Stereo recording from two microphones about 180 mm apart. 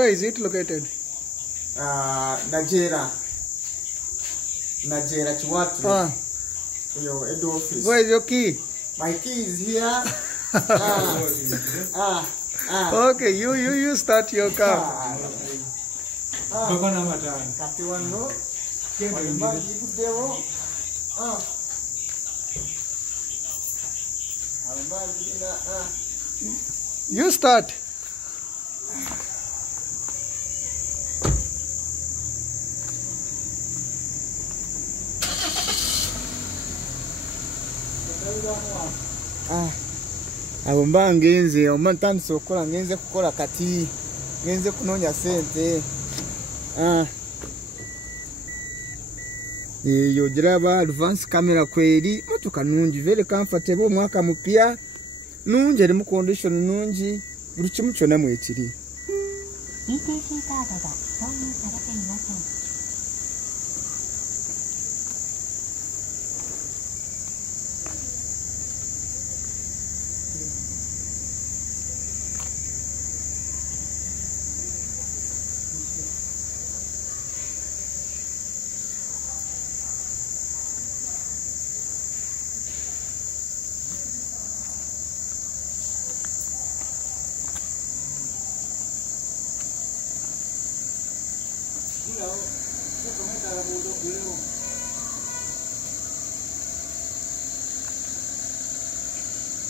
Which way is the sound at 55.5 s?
60° right (ahead or behind).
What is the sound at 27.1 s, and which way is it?
Speech, 5° right (ahead or behind).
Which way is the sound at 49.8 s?
60° right (ahead or behind).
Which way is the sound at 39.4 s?
30° right (ahead or behind).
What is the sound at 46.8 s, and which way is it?
Speech, 40° right (ahead or behind).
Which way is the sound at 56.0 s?
40° right (ahead or behind).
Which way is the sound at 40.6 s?
45° right (ahead or behind).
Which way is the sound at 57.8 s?
55° right (ahead or behind).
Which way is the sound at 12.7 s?
5° right (ahead or behind).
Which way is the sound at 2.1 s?
Centre (ahead or behind).